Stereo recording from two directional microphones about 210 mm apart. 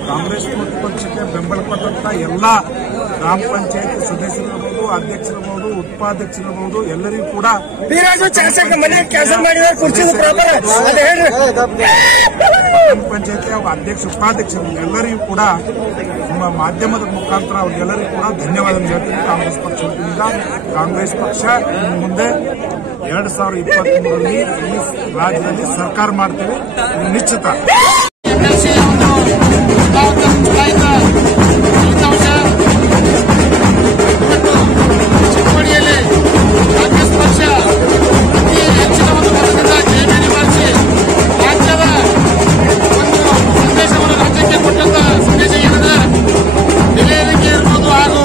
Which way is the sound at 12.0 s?
45° right (ahead or behind).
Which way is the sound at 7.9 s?
50° right (ahead or behind).